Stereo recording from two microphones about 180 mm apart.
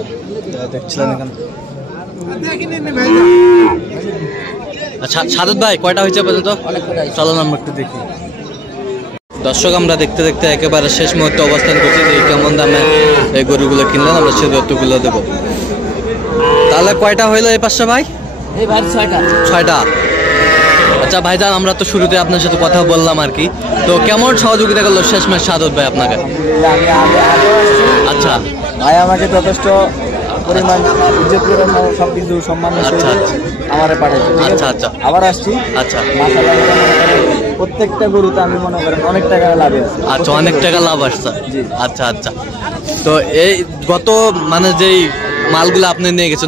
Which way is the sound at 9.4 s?
Centre (ahead or behind).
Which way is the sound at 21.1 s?
5° left (ahead or behind).